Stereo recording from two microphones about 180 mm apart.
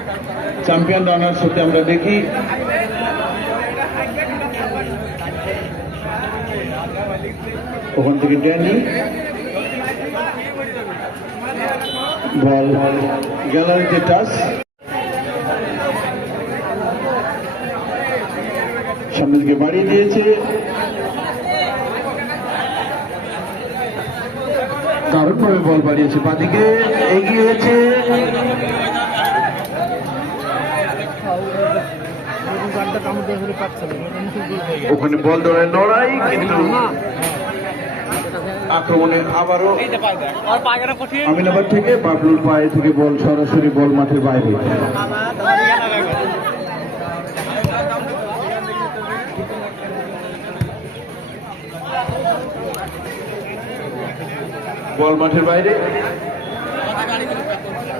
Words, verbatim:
Champion রানার সাথে আমরা দেখি ওখান থেকে ড্যানি বল গ্যালারিতে টাচ, সামনের দিকে বাড়িয়ে দিয়েছে, দারুণভাবে বল বাড়িয়েছে, বাদিকে এগিয়েছে, ওখানে বল ধরে লড়াই, কিন্তু আক্রমণে আবারও আমিনাবাদ থেকে বাবলুর পায়ে থেকে বল সরাসরি বল মাঠের বাইরে। বল মাঠের বাইরে।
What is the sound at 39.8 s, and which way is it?
Speech, 50° left (ahead or behind).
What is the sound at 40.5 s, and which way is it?
Speech, 35° left (ahead or behind).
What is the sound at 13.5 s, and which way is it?
A man's voice, 45° right (ahead or behind).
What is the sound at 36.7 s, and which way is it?
Speech, 5° left (ahead or behind).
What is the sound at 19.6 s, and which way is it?
Speech, 45° right (ahead or behind).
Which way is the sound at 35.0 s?
Centre (ahead or behind).